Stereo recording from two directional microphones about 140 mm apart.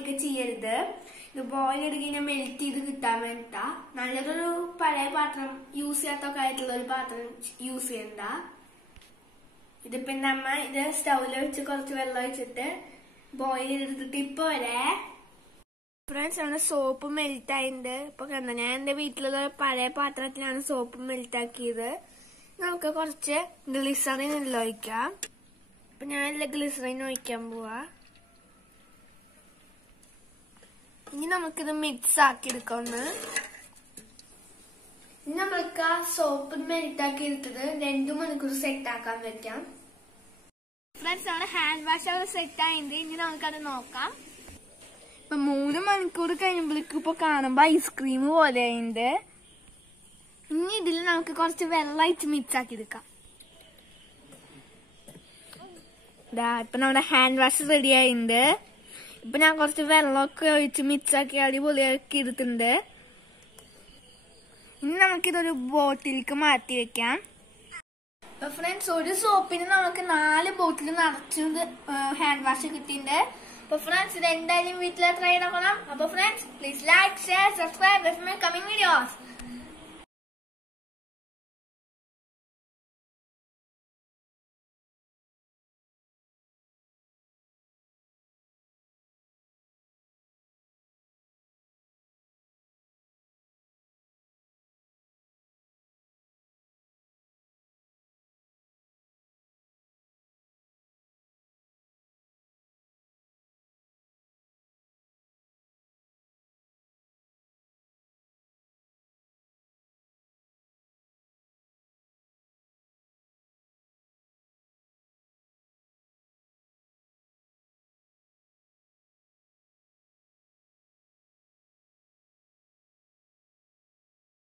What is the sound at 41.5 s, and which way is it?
A woman's voice, 15° left (ahead or behind).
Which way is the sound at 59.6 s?
10° left (ahead or behind).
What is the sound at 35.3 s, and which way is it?
A woman's voice, 10° left (ahead or behind).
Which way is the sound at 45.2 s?
Centre (ahead or behind).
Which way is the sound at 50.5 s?
20° left (ahead or behind).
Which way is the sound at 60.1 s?
20° left (ahead or behind).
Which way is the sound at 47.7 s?
15° right (ahead or behind).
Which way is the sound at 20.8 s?
15° right (ahead or behind).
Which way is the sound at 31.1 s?
15° right (ahead or behind).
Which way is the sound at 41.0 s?
10° left (ahead or behind).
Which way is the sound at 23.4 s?
Centre (ahead or behind).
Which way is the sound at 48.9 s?
5° right (ahead or behind).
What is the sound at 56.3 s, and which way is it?
A woman's voice, 10° left (ahead or behind).